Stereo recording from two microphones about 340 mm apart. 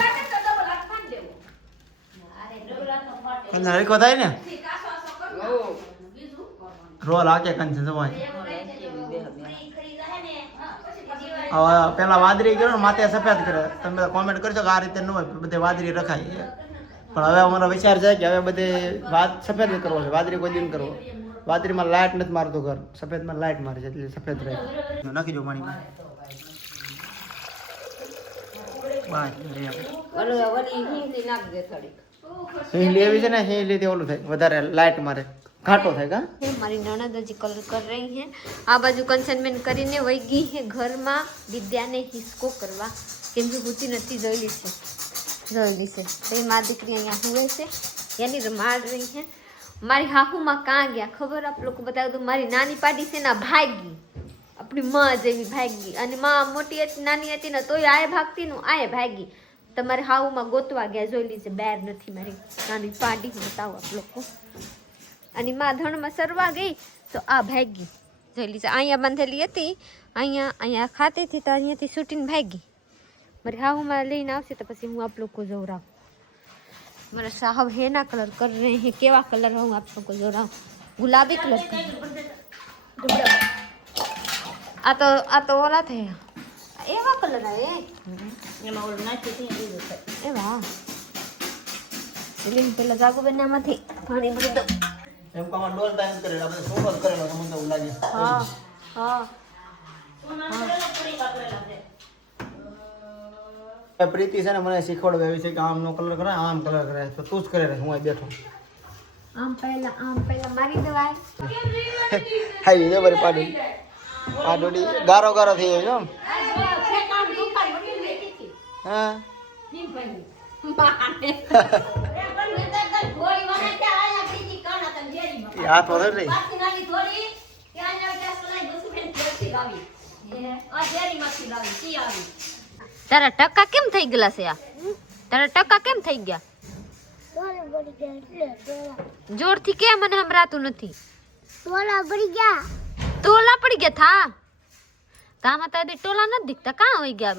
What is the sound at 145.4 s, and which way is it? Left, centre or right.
A woman's voice, centre.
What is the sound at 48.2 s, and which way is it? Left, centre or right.
A woman's voice, centre.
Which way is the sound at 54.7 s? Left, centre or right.
Centre.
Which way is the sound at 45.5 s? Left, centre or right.
Centre.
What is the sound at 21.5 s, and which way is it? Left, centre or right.
A man's voice, centre.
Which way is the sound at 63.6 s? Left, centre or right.
Centre.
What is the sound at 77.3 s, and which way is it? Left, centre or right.
A woman's voice, centre.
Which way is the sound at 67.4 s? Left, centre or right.
Left.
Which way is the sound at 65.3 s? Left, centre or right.
Centre.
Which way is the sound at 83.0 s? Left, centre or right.
Centre.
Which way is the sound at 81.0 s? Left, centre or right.
Centre.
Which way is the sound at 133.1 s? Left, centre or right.
Centre.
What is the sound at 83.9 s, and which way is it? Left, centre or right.
Dishes, centre.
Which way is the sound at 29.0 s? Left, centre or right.
Centre.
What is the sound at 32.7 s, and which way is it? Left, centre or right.
A man's voice, centre.